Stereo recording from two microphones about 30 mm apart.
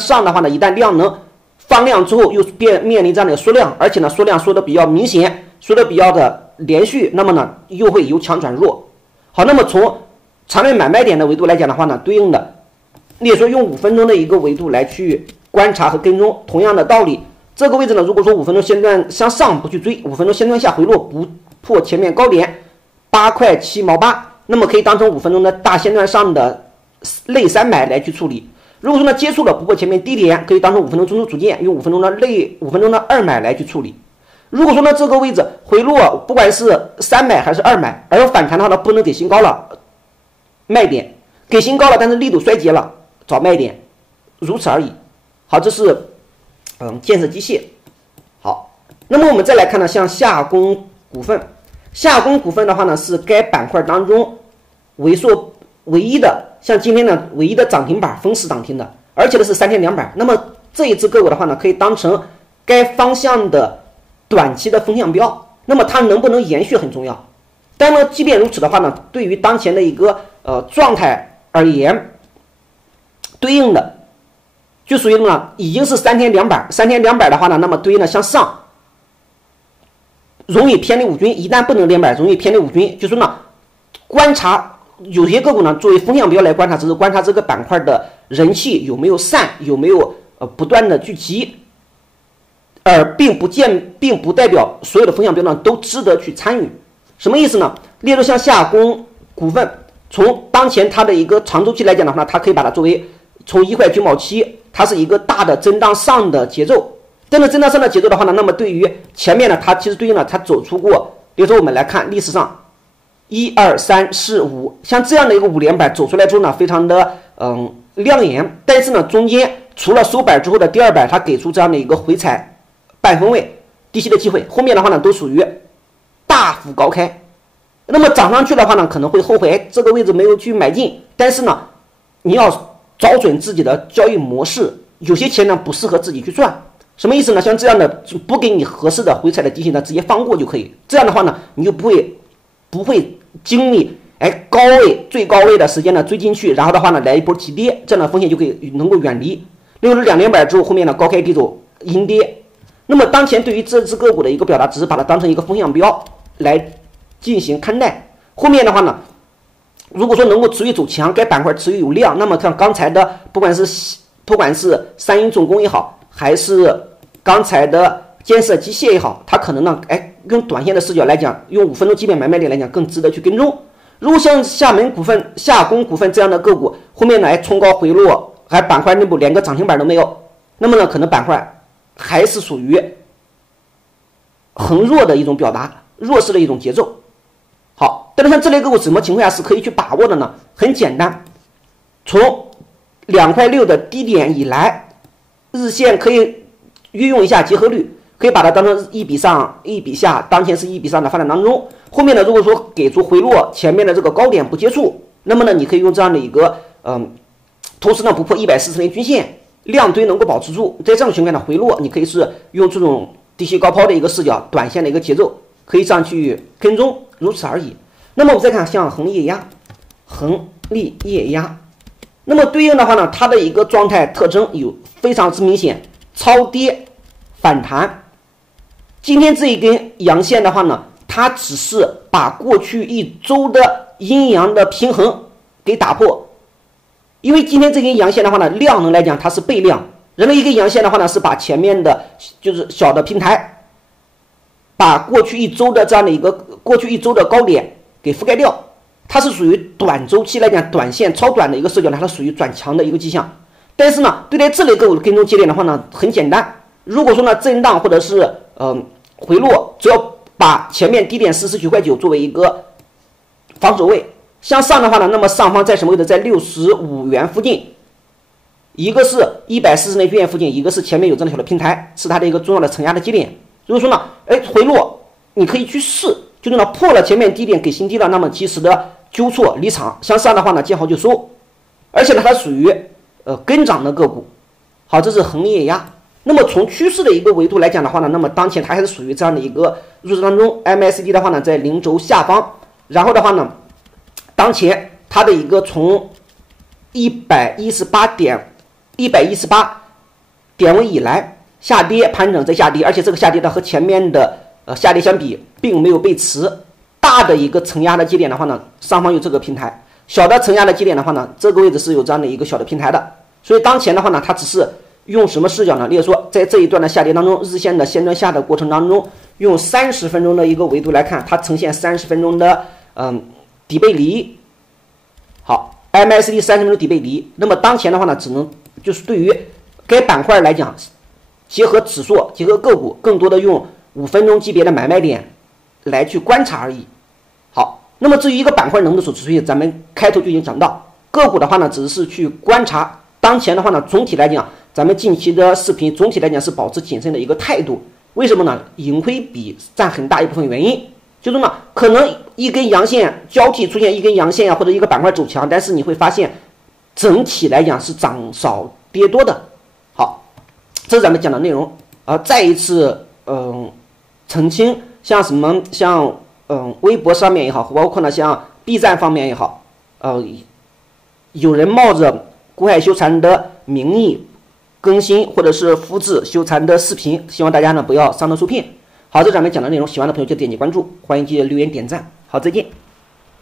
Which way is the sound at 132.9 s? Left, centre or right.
Centre.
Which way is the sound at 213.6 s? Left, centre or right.
Right.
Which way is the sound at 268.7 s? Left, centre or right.
Centre.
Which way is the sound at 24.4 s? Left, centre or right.
Centre.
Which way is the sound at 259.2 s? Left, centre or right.
Centre.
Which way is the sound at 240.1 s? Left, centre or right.
Centre.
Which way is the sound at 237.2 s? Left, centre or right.
Centre.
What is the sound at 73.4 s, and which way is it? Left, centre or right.
Speech, centre.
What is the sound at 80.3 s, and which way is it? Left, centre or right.
Speech, centre.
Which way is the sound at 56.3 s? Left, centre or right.
Centre.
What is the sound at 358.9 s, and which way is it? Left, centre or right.
A man's voice, centre.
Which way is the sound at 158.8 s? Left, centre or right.
Centre.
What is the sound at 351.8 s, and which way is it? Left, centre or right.
A man's voice, centre.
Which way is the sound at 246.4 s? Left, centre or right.
Centre.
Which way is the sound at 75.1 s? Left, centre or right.
Centre.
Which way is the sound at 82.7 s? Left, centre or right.
Centre.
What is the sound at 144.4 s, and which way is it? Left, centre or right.
A man's voice, right.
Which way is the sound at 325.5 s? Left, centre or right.
Right.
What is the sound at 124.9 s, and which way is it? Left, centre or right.
Speech, centre.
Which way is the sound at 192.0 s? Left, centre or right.
Centre.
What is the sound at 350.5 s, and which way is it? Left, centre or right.
Speech, right.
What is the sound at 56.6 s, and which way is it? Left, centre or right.
Speech, centre.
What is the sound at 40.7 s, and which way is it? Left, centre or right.
A man's voice, centre.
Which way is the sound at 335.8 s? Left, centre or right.
Centre.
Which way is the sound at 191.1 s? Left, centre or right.
Centre.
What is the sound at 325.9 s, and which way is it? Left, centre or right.
Speech, centre.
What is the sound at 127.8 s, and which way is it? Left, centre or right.
Speech, centre.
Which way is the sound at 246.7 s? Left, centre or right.
Centre.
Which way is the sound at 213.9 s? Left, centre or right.
Centre.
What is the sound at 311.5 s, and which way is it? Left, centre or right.
Speech, centre.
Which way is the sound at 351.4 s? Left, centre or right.
Centre.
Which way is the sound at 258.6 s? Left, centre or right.
Centre.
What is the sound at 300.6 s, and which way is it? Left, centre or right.
A woman's voice, centre.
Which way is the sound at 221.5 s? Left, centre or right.
Centre.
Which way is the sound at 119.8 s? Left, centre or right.
Centre.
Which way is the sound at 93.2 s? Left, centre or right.
Centre.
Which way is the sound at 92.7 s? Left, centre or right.
Right.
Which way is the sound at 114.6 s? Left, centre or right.
Centre.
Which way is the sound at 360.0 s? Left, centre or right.
Right.